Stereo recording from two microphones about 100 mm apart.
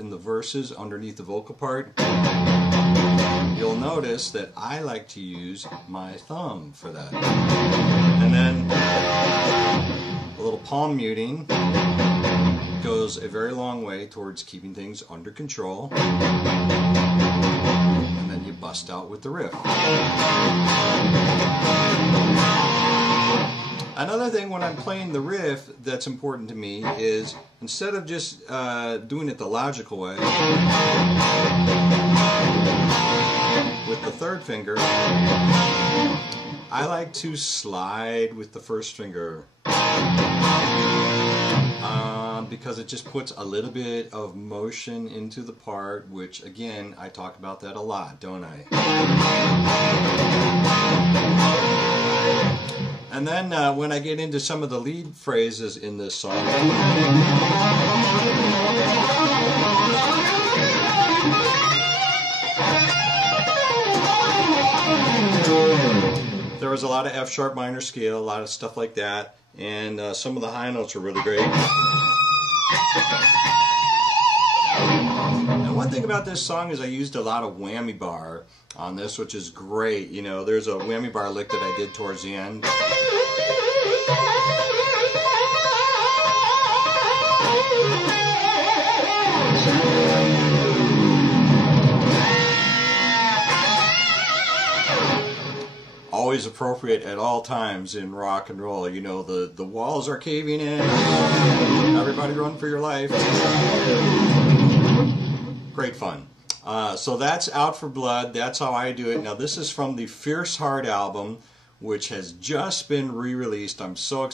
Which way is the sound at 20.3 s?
15° left (ahead or behind).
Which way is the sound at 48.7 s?
20° left (ahead or behind).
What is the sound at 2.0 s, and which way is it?
Music, 30° left (ahead or behind).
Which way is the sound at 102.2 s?
Centre (ahead or behind).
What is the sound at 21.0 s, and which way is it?
Music, 30° left (ahead or behind).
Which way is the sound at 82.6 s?
30° left (ahead or behind).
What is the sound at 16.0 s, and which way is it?
Music, 25° left (ahead or behind).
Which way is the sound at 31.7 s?
30° left (ahead or behind).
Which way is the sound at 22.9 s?
30° left (ahead or behind).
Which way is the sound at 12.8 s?
Centre (ahead or behind).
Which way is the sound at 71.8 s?
45° left (ahead or behind).